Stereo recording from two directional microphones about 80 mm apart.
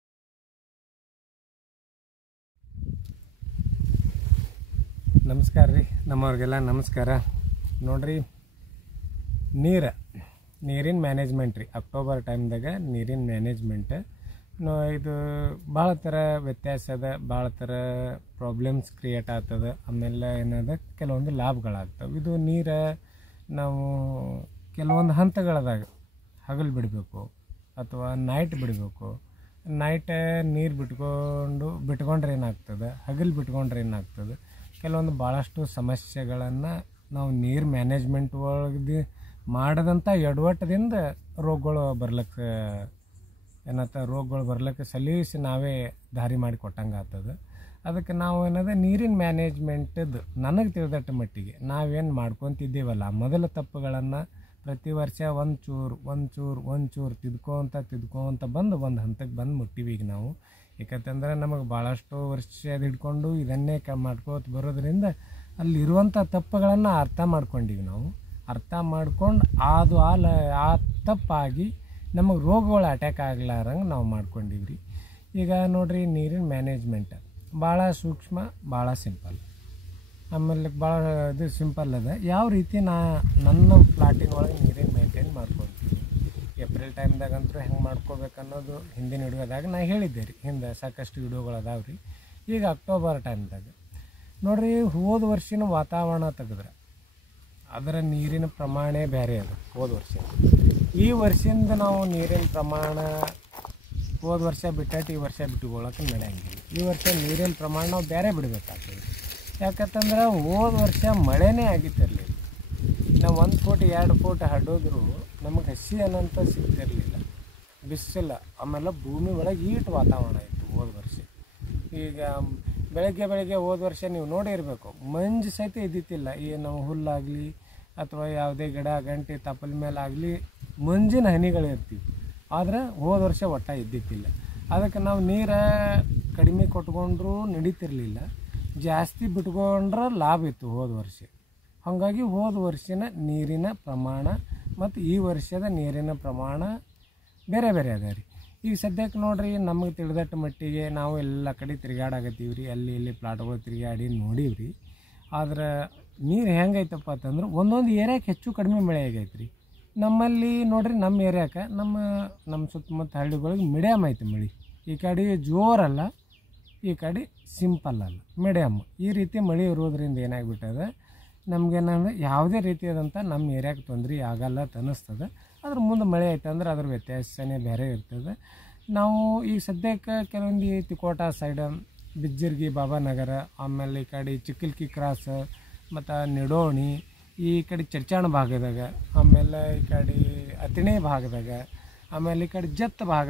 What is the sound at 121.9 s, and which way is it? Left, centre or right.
Speech, right.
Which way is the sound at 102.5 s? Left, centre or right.
Right.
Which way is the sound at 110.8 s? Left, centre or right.
Right.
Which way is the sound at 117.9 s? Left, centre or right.
Centre.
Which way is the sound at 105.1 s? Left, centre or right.
Right.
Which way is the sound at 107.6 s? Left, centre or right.
Right.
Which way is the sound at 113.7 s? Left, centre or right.
Centre.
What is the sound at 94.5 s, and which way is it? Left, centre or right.
Speech, centre.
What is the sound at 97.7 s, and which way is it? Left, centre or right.
Speech, centre.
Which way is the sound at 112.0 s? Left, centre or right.
Centre.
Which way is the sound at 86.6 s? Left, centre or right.
Centre.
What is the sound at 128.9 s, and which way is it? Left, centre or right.
Speech, right.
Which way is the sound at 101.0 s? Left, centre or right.
Centre.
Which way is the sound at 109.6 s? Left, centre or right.
Right.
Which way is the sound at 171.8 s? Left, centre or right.
Right.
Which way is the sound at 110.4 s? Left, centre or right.
Centre.